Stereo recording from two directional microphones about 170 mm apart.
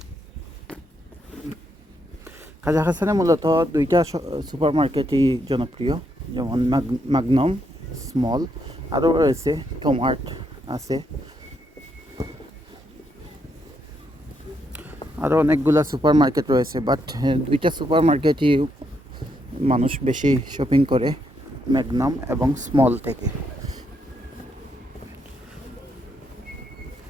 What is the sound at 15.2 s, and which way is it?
Speech, 15° right (ahead or behind).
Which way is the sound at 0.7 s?
5° left (ahead or behind).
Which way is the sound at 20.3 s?
30° right (ahead or behind).